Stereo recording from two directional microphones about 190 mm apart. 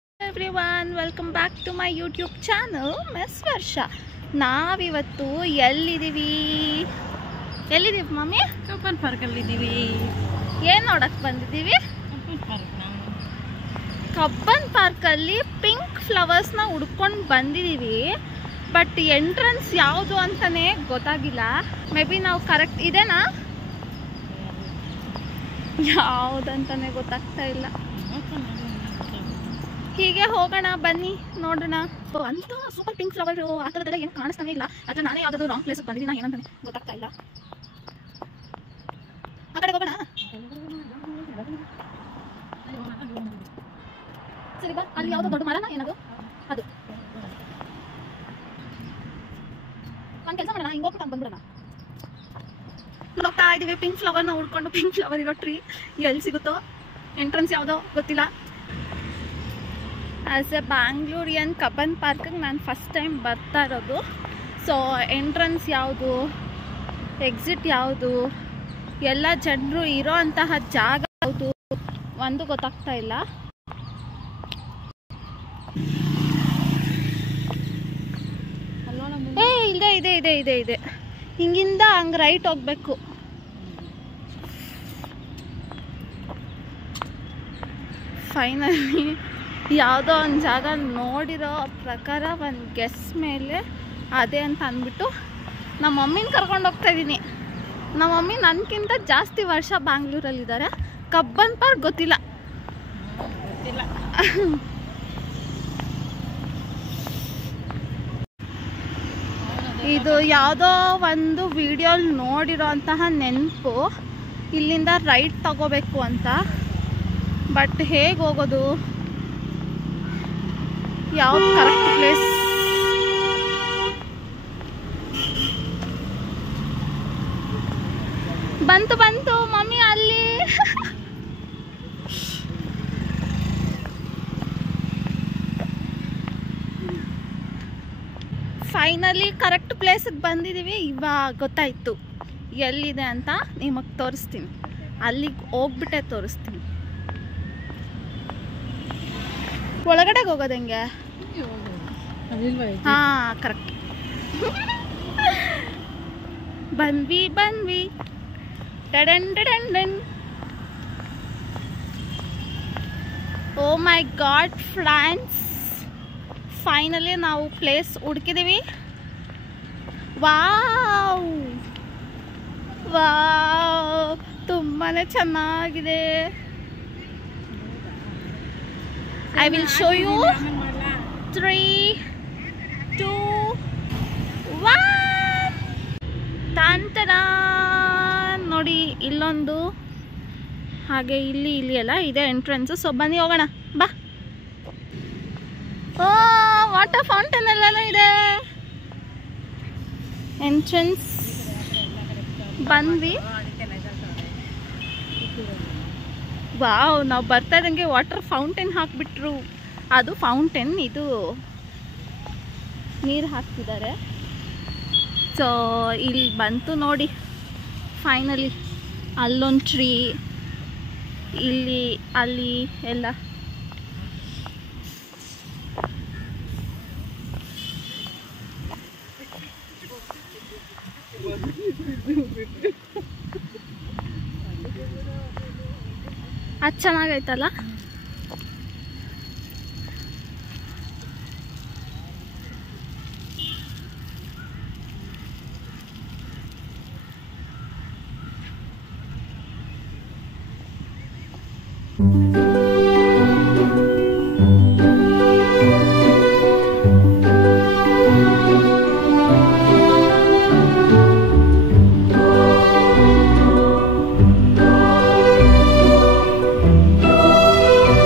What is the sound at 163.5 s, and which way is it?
Child singing, 5° right (ahead or behind).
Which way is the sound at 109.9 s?
15° right (ahead or behind).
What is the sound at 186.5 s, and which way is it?
Child singing, 5° right (ahead or behind).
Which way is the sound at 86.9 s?
25° left (ahead or behind).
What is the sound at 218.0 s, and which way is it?
Speech, 20° right (ahead or behind).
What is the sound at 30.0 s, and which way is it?
A woman's voice, centre (ahead or behind).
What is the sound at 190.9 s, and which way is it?
A woman's voice, 5° right (ahead or behind).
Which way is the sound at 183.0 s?
20° left (ahead or behind).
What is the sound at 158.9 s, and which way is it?
Speech, 20° right (ahead or behind).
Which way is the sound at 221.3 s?
5° right (ahead or behind).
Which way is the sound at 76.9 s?
60° right (ahead or behind).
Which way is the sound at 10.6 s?
5° left (ahead or behind).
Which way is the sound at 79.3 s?
15° right (ahead or behind).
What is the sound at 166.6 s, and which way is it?
Child singing, 5° right (ahead or behind).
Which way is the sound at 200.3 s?
5° right (ahead or behind).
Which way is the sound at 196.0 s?
20° right (ahead or behind).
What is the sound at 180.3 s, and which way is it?
Vehicle, 30° left (ahead or behind).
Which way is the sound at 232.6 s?
60° right (ahead or behind).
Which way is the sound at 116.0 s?
20° right (ahead or behind).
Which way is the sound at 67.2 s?
10° right (ahead or behind).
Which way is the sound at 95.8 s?
20° left (ahead or behind).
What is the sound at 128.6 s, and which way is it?
Speech, 25° right (ahead or behind).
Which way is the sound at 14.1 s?
5° right (ahead or behind).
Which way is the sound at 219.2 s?
30° right (ahead or behind).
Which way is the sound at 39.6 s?
Centre (ahead or behind).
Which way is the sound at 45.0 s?
15° left (ahead or behind).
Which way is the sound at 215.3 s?
10° right (ahead or behind).